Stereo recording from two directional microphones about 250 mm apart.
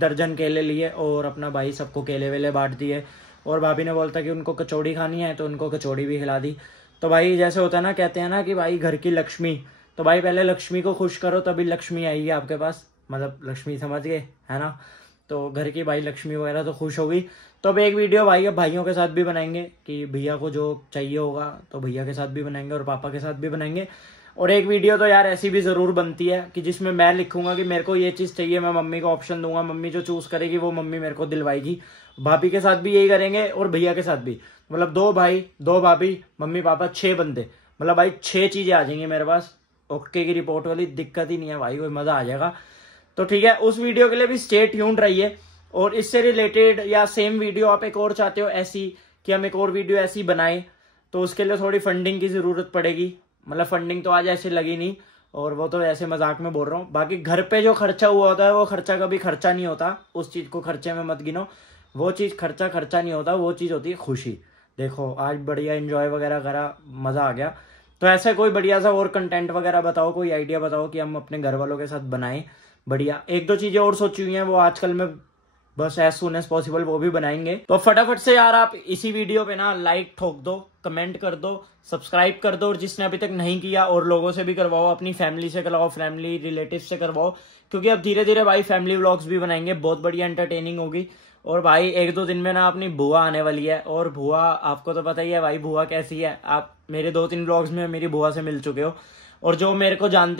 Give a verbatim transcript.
दर्जन केले लिए और अपना भाई सबको केले वेले बांट दिए। और भाभी ने बोलता कि उनको कचौड़ी खानी है तो उनको कचौड़ी भी खिला दी। तो भाई जैसे होता है ना, कहते हैं ना कि भाई घर की लक्ष्मी, तो भाई पहले लक्ष्मी को खुश करो तभी लक्ष्मी आएगी आपके पास, मतलब लक्ष्मी समझ गए है ना। तो घर की भाई लक्ष्मी वगैरह तो खुश होगी। तो अब एक वीडियो भाई अब भाइयों के साथ भी बनाएंगे कि भैया को जो चाहिए होगा तो भैया के साथ भी बनाएंगे और पापा के साथ भी बनाएंगे। और एक वीडियो तो यार ऐसी भी ज़रूर बनती है कि जिसमें मैं लिखूंगा कि मेरे को ये चीज़ चाहिए, मैं मम्मी को ऑप्शन दूंगा, मम्मी जो चूज़ करेगी वो मम्मी मेरे को दिलवाएगी। भाभी के साथ भी यही करेंगे और भैया के साथ भी, मतलब दो भाई दो भाभी मम्मी पापा छः बंदे, मतलब भाई छः चीज़ें आ जाएंगी मेरे पास। ओके की रिपोर्ट वाली दिक्कत ही नहीं है भाई, कोई मज़ा आ जाएगा। तो ठीक है, उस वीडियो के लिए भी स्टे ट्यून्ड रहिए। और इससे रिलेटेड या सेम वीडियो आप एक और चाहते हो ऐसी कि हम एक और वीडियो ऐसी बनाएं, तो उसके लिए थोड़ी फंडिंग की ज़रूरत पड़ेगी। मतलब फंडिंग तो आज ऐसे लगी नहीं, और वो तो ऐसे मजाक में बोल रहा हूँ। बाकी घर पे जो खर्चा हुआ होता है वो खर्चा कभी खर्चा नहीं होता, उस चीज़ को खर्चे में मत गिनो। वो चीज़ खर्चा खर्चा नहीं होता, वो चीज़ होती है खुशी। देखो आज बढ़िया एंजॉय वगैरह करा, मज़ा आ गया। तो ऐसे कोई बढ़िया सा और कंटेंट वगैरह बताओ, कोई आइडिया बताओ कि हम अपने घर वालों के साथ बनाएं बढ़िया। एक दो चीज़ें और सोची हुई हैं, वो आजकल में बस एज सुन एज पॉसिबल वो भी बनाएंगे। तो फटाफट से यार आप इसी वीडियो पे ना लाइक ठोक दो, कमेंट कर दो, सब्सक्राइब कर दो, और जिसने अभी तक नहीं किया और लोगों से भी करवाओ, अपनी फैमिली से करवाओ, फैमिली रिलेटिव से करवाओ, क्योंकि अब धीरे धीरे भाई फैमिली व्लॉग्स भी बनाएंगे, बहुत बढ़िया एंटरटेनिंग होगी। और भाई एक दो दिन में ना अपनी बुआ आने वाली है, और बुआ आपको तो पता ही है भाई बुआ कैसी है, आप मेरे दो तीन व्लॉग्स में मेरी बुआ से मिल चुके हो। और जो मेरे को जानते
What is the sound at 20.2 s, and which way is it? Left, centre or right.
Speech, left.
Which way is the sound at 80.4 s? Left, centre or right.
Centre.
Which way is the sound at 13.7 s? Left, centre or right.
Centre.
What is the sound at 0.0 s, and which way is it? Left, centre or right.
Speech, centre.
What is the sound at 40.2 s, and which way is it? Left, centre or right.
Speech, left.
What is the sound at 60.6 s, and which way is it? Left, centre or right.
A man's voice, centre.